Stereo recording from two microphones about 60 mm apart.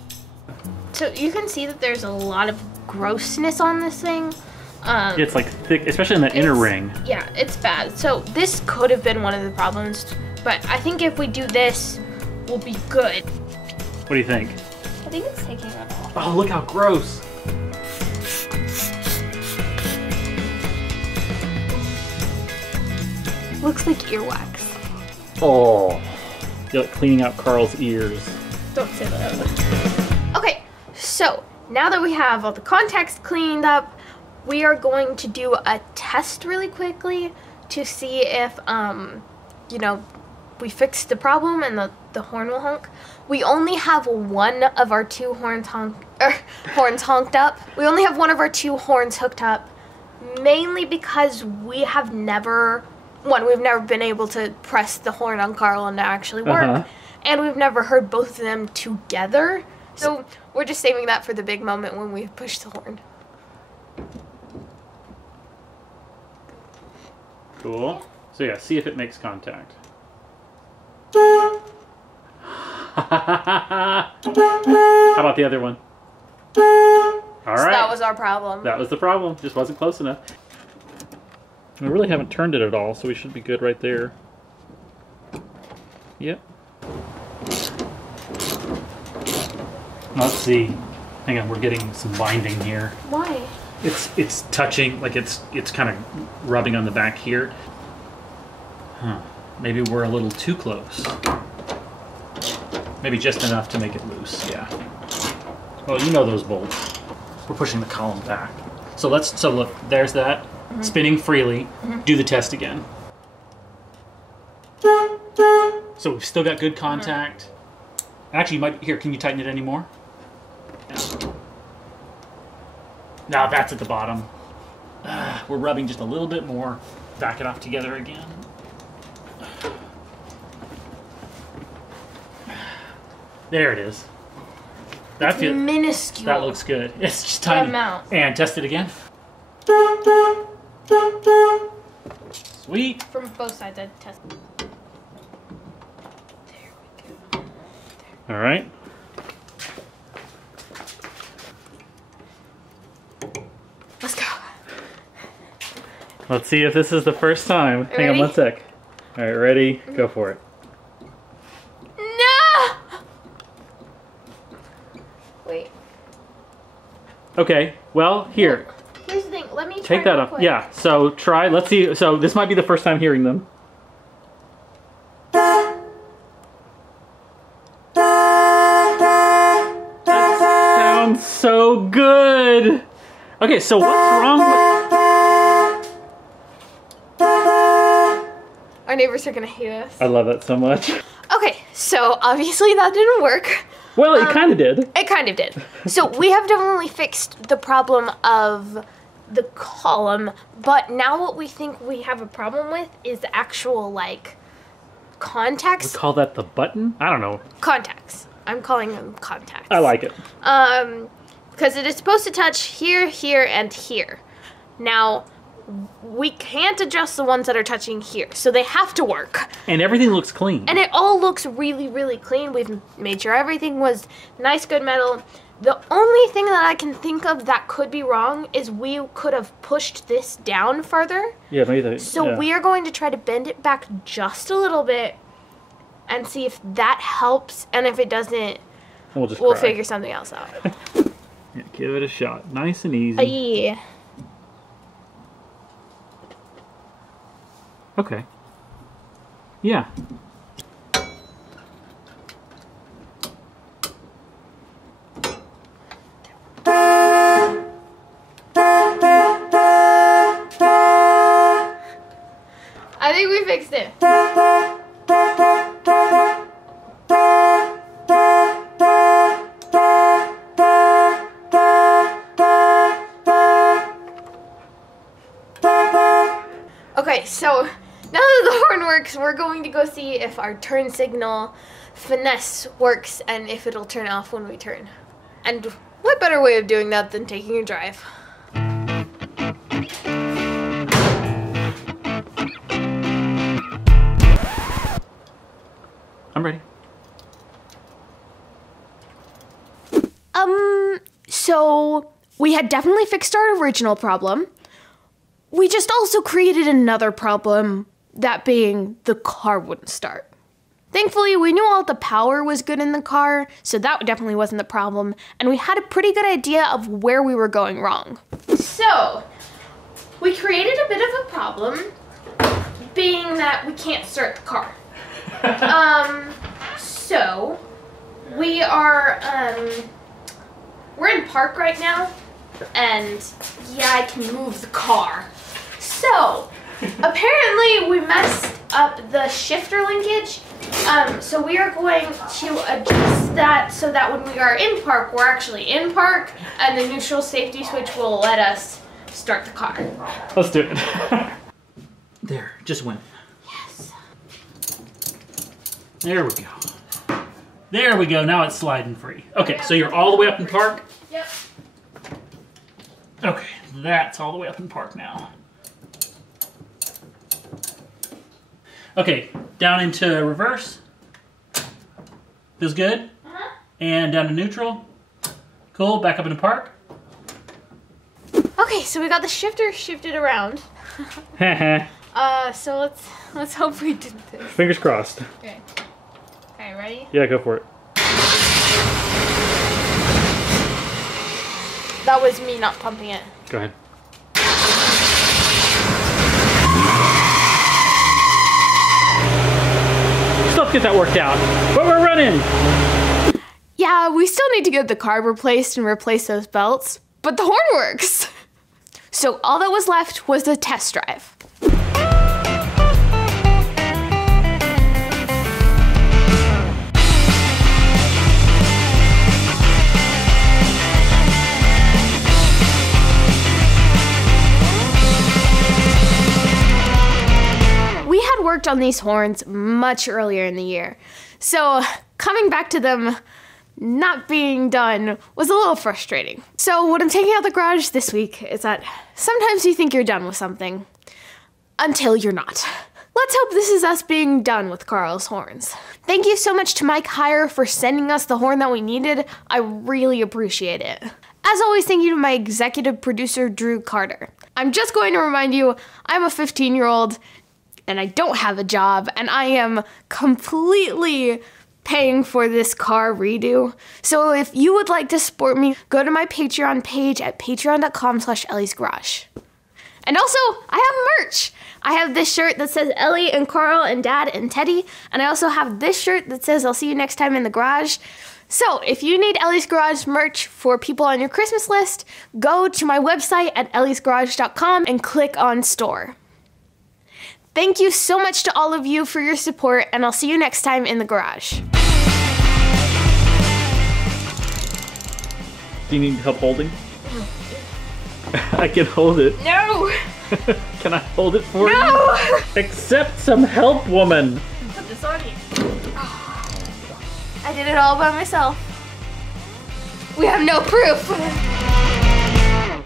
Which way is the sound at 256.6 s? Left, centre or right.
Right.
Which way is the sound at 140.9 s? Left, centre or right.
Centre.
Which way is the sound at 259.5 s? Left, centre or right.
Right.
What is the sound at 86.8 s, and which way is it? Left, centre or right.
Artillery fire, left.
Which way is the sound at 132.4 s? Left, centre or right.
Centre.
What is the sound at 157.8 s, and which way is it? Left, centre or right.
Speech, centre.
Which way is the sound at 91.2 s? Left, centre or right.
Centre.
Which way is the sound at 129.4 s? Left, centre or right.
Centre.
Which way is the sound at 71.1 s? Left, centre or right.
Centre.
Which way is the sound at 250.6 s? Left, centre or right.
Centre.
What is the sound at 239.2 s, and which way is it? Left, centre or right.
Speech, centre.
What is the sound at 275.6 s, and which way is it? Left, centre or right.
Car, right.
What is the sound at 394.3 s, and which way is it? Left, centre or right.
Vehicle, centre.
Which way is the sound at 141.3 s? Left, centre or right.
Centre.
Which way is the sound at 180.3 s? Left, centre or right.
Centre.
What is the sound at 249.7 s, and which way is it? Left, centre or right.
Speech, centre.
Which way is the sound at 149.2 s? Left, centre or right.
Centre.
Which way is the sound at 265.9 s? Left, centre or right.
Right.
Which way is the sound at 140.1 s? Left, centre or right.
Centre.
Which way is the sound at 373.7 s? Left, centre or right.
Centre.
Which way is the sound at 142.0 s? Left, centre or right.
Centre.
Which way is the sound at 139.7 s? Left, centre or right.
Centre.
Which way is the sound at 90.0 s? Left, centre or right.
Centre.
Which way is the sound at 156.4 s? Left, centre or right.
Right.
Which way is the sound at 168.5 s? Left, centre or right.
Centre.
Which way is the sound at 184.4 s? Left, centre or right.
Centre.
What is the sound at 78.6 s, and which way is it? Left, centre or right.
Speech, centre.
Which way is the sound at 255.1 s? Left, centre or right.
Centre.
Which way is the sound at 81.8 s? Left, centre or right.
Centre.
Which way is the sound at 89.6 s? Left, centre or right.
Left.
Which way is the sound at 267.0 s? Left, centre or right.
Right.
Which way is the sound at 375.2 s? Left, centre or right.
Centre.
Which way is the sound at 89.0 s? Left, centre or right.
Centre.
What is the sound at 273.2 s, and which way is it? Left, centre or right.
Toot, right.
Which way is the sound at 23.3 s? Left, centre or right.
Centre.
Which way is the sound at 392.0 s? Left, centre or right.
Centre.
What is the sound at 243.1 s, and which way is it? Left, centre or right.
A woman's voice, centre.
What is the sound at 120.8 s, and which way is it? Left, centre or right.
Mechanisms, centre.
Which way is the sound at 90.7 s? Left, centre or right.
Centre.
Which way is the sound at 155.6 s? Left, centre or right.
Centre.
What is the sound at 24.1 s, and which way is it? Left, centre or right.
A woman's voice, centre.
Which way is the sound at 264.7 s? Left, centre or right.
Centre.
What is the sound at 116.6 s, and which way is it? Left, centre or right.
Speech, centre.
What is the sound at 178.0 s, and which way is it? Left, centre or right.
Vehicle horn, right.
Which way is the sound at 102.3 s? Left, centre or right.
Centre.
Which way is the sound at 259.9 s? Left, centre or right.
Centre.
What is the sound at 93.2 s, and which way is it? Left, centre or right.
A woman's voice, centre.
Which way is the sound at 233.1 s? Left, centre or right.
Centre.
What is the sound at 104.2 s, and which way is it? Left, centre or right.
Mechanisms, centre.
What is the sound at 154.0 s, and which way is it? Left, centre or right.
Whispering, centre.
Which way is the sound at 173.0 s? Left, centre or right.
Centre.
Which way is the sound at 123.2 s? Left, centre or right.
Centre.